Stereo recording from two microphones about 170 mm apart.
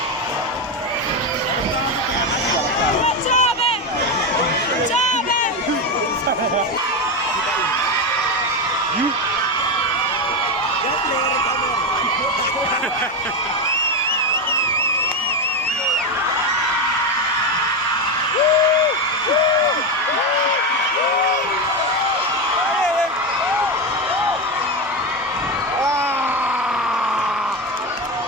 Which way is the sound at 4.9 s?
45° left (ahead or behind).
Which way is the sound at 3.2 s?
40° left (ahead or behind).